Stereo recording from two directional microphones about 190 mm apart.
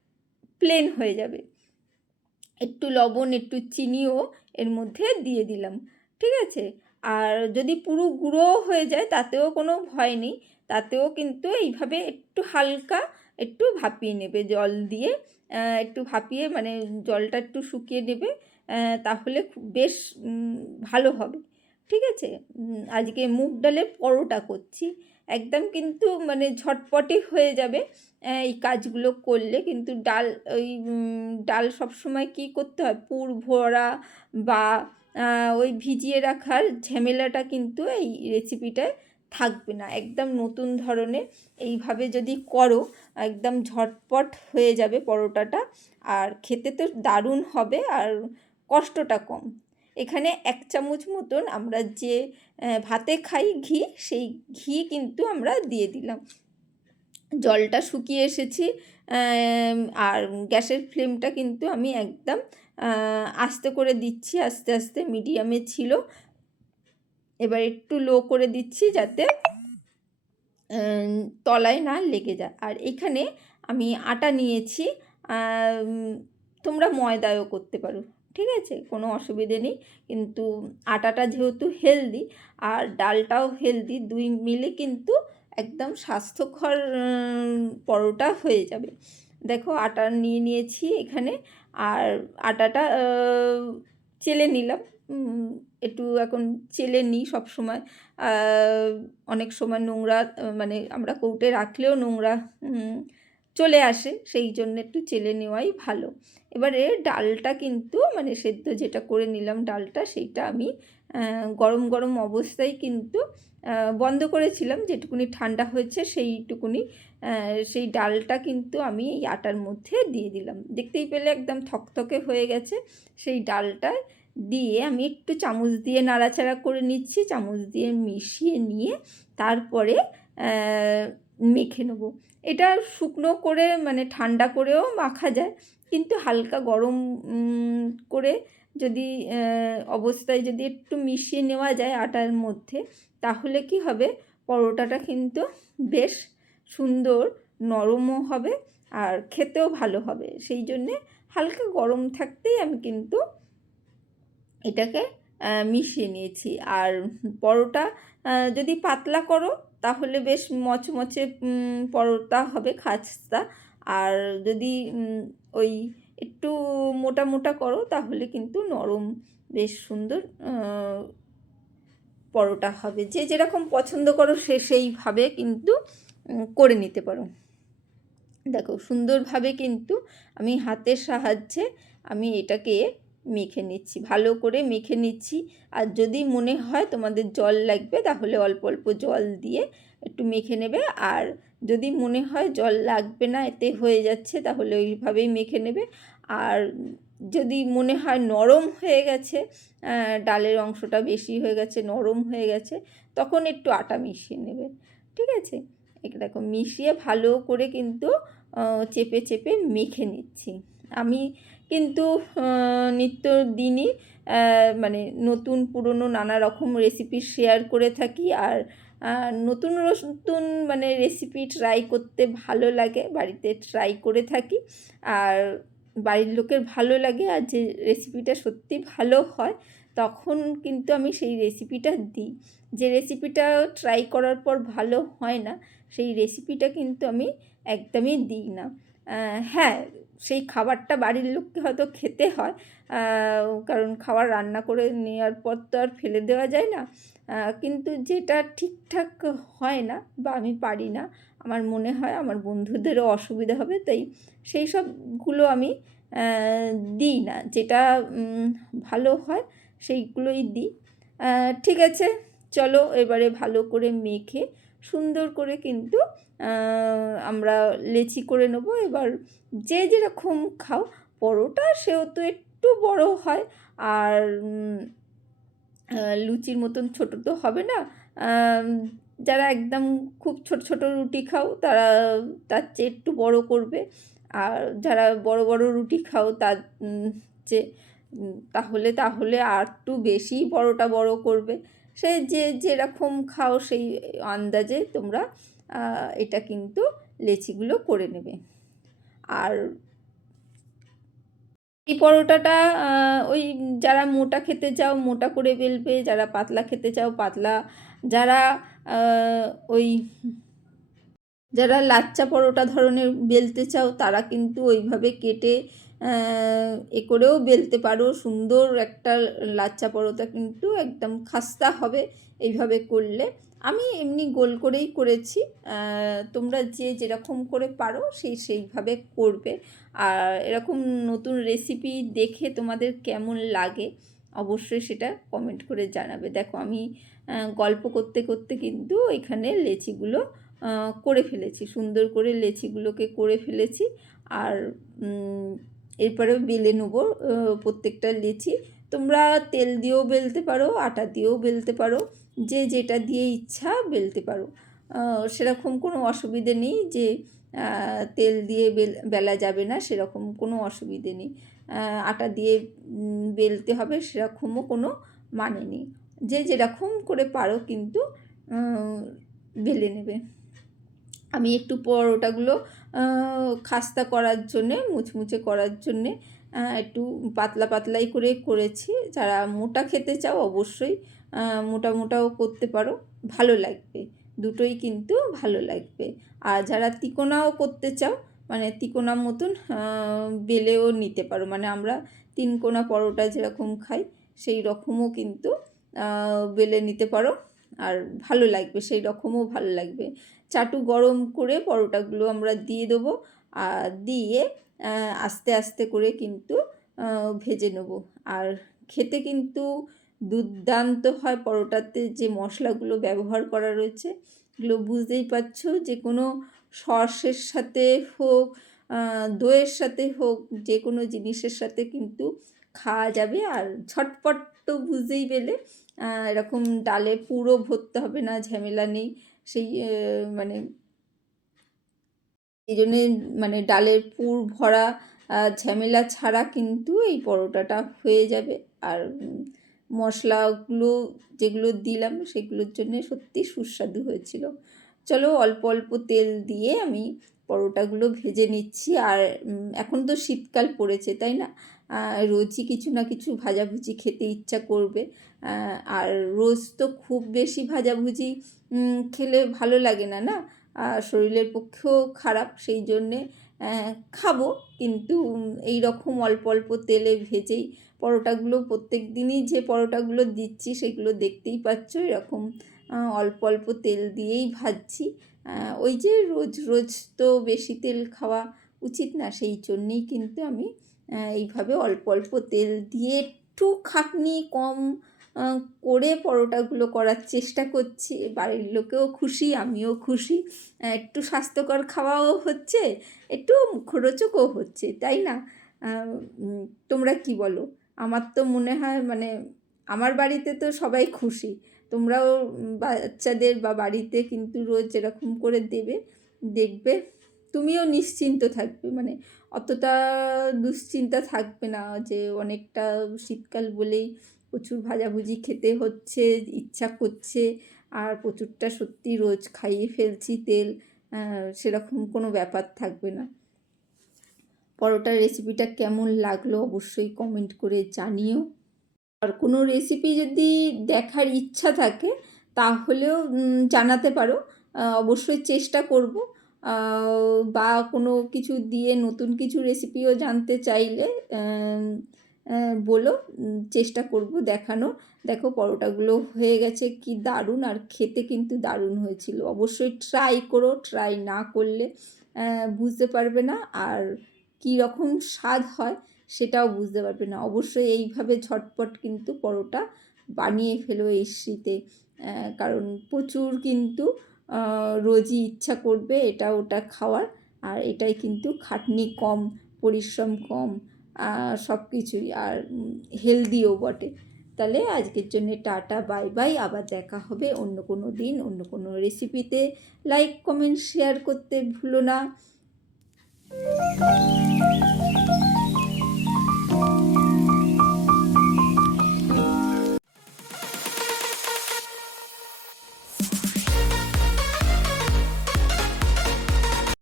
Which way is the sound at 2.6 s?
5° right (ahead or behind).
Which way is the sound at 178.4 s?
5° right (ahead or behind).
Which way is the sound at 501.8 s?
15° right (ahead or behind).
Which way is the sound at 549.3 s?
20° right (ahead or behind).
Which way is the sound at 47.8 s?
5° right (ahead or behind).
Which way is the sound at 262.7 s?
10° right (ahead or behind).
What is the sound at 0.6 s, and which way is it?
A woman's voice, 10° right (ahead or behind).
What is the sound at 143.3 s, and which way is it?
A woman's voice, 5° right (ahead or behind).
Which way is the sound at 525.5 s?
20° right (ahead or behind).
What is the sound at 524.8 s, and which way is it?
A woman's voice, 20° right (ahead or behind).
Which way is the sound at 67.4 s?
5° right (ahead or behind).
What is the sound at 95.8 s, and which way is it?
A woman's voice, 10° right (ahead or behind).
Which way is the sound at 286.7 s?
5° right (ahead or behind).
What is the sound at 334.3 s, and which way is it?
A woman's voice, 5° right (ahead or behind).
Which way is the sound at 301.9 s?
5° right (ahead or behind).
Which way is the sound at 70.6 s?
5° right (ahead or behind).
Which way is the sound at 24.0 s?
5° right (ahead or behind).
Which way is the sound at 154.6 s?
10° right (ahead or behind).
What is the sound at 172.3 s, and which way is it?
A woman's voice, 10° right (ahead or behind).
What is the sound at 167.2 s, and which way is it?
A woman's voice, 10° right (ahead or behind).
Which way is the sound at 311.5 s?
15° right (ahead or behind).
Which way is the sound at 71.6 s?
5° right (ahead or behind).